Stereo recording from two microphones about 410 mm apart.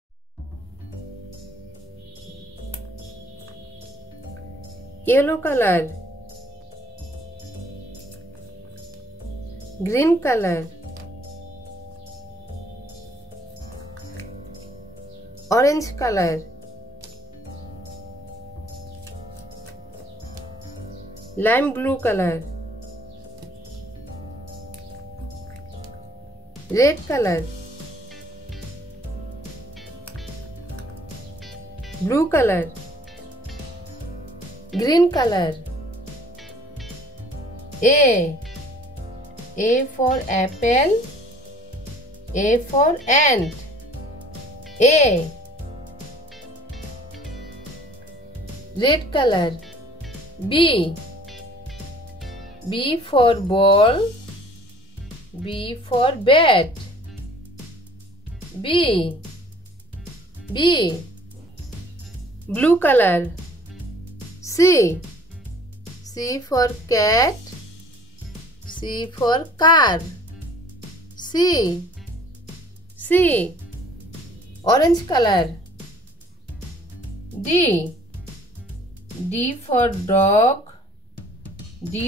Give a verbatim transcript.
yellow color, green color, orange color, lime blue color, red color, blue color, green color. A. A for apple. A for ant. A. Red color. B. B for ball. B for bat. B. B. Blue color. C. C for cat. C for car. C. C. Orange color. D. D for dog. D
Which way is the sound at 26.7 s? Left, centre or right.
Centre.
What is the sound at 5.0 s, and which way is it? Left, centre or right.
Speech, centre.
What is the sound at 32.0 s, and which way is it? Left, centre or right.
Speech, centre.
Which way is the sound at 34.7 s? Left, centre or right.
Centre.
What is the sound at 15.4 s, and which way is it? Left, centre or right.
Speech, centre.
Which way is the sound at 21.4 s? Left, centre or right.
Centre.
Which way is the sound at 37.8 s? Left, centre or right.
Centre.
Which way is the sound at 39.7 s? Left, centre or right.
Centre.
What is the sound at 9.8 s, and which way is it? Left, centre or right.
Speech, centre.